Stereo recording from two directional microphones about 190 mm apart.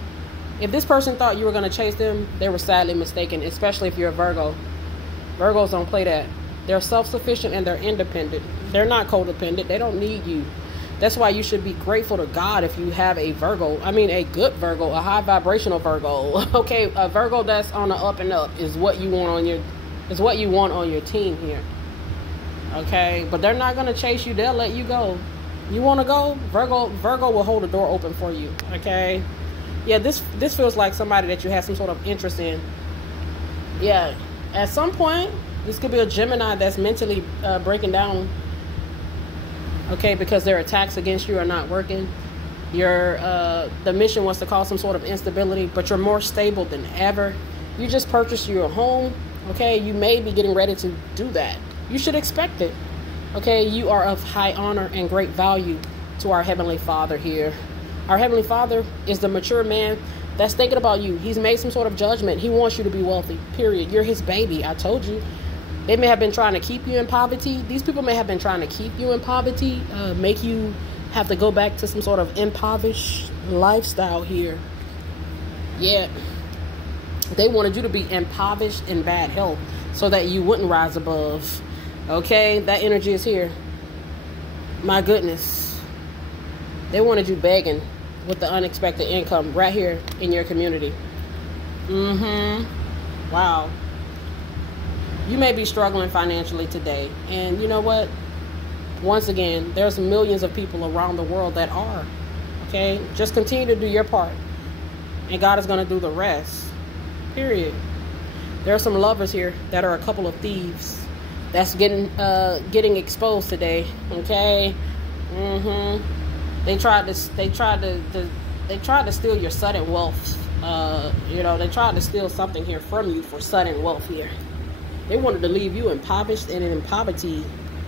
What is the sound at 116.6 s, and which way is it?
Speech, 30° left (ahead or behind).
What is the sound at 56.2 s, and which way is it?
A woman's voice, 30° left (ahead or behind).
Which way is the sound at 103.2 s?
30° left (ahead or behind).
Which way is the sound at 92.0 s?
25° left (ahead or behind).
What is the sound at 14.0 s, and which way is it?
Speech, 25° left (ahead or behind).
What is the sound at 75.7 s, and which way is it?
Speech, 15° right (ahead or behind).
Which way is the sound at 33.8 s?
25° left (ahead or behind).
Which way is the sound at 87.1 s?
25° left (ahead or behind).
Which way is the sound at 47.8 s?
30° left (ahead or behind).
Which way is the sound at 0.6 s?
30° left (ahead or behind).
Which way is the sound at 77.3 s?
25° left (ahead or behind).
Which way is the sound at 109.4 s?
15° left (ahead or behind).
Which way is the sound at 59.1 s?
30° left (ahead or behind).